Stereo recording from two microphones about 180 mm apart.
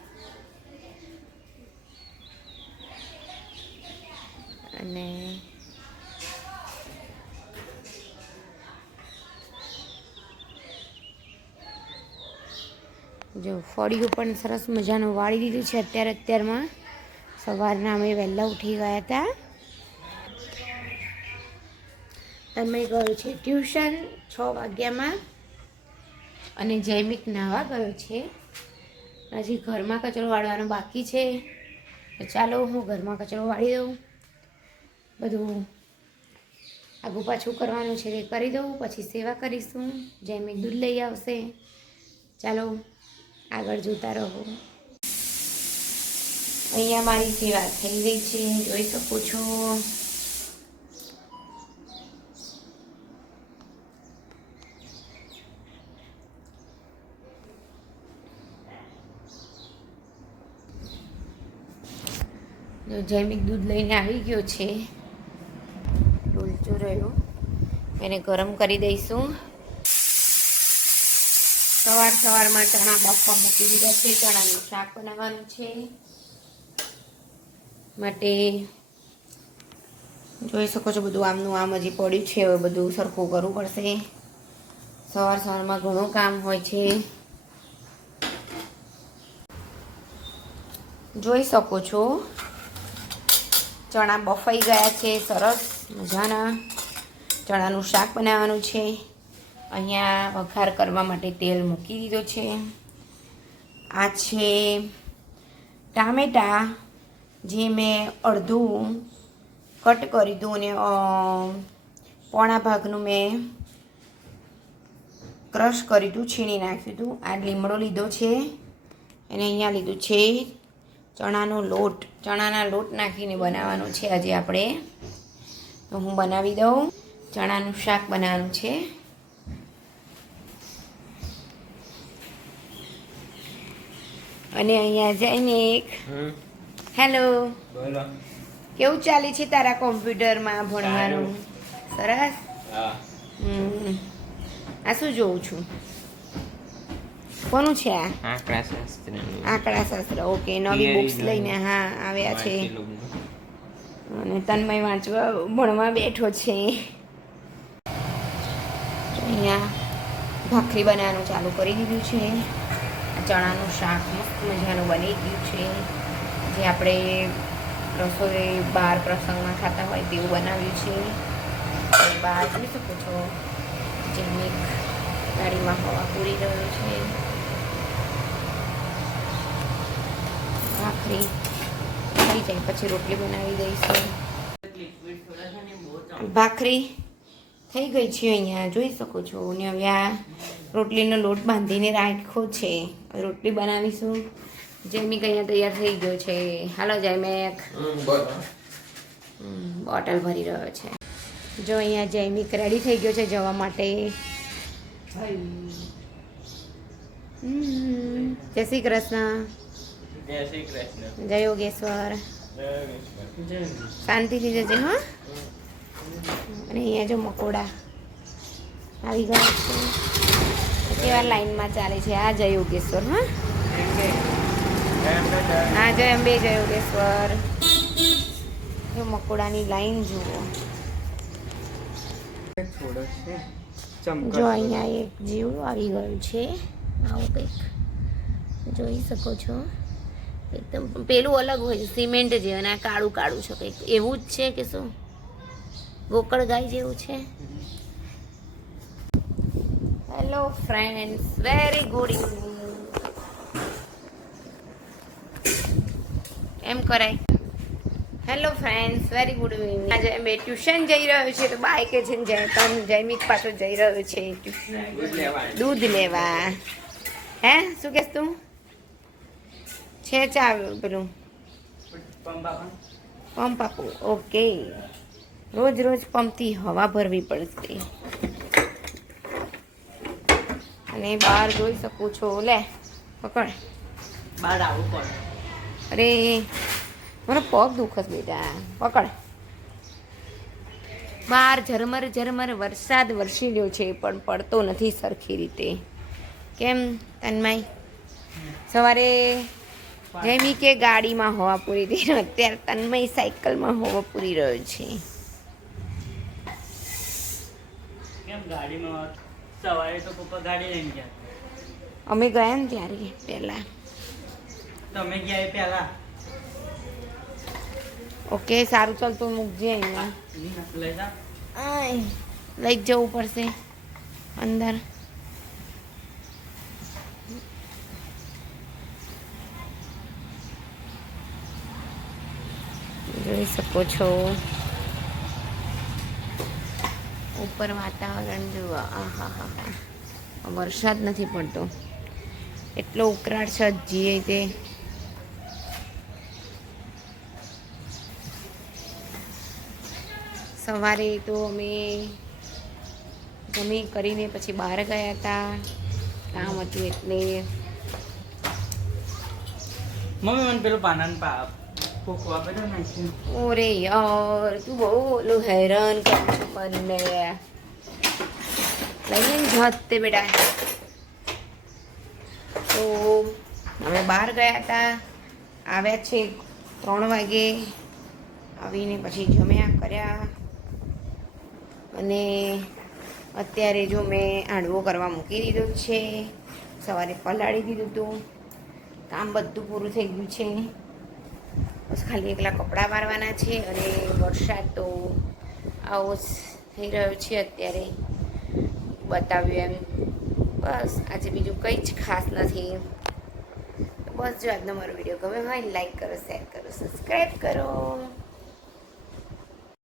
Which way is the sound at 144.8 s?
5° left (ahead or behind).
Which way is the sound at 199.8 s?
Centre (ahead or behind).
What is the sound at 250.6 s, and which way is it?
Speech, 10° right (ahead or behind).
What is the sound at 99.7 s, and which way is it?
A woman's voice, 5° left (ahead or behind).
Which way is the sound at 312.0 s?
15° right (ahead or behind).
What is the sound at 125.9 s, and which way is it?
Speech, centre (ahead or behind).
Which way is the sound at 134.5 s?
10° left (ahead or behind).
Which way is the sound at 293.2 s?
20° left (ahead or behind).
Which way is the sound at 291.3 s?
Centre (ahead or behind).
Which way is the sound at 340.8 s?
30° right (ahead or behind).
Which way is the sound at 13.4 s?
10° right (ahead or behind).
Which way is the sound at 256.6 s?
Centre (ahead or behind).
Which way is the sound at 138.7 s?
5° left (ahead or behind).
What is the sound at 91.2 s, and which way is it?
Cutlery, centre (ahead or behind).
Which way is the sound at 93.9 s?
10° left (ahead or behind).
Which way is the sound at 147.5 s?
5° left (ahead or behind).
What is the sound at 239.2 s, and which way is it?
Speech, centre (ahead or behind).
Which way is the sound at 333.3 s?
10° left (ahead or behind).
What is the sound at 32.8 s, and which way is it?
Speech, 5° right (ahead or behind).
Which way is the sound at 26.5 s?
Centre (ahead or behind).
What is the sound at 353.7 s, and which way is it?
A woman's voice, 5° right (ahead or behind).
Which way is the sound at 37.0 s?
5° right (ahead or behind).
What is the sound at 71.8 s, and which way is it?
A woman's voice, 10° right (ahead or behind).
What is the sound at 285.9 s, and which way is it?
Speech, 10° right (ahead or behind).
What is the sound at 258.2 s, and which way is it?
A woman's voice, centre (ahead or behind).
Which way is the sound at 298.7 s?
15° right (ahead or behind).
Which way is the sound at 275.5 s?
15° right (ahead or behind).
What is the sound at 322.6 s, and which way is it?
Speech, centre (ahead or behind).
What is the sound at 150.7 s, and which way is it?
Speech, 10° right (ahead or behind).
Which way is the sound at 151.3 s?
Centre (ahead or behind).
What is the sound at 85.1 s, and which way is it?
Speech, 25° left (ahead or behind).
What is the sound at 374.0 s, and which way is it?
A woman's voice, centre (ahead or behind).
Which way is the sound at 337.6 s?
5° left (ahead or behind).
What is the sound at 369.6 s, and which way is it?
A woman's voice, 5° right (ahead or behind).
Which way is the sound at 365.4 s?
Centre (ahead or behind).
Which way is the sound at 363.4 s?
5° left (ahead or behind).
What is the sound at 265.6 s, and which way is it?
A woman's voice, centre (ahead or behind).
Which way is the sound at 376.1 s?
15° right (ahead or behind).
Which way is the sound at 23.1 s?
5° right (ahead or behind).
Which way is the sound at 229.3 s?
5° left (ahead or behind).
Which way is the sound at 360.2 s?
35° right (ahead or behind).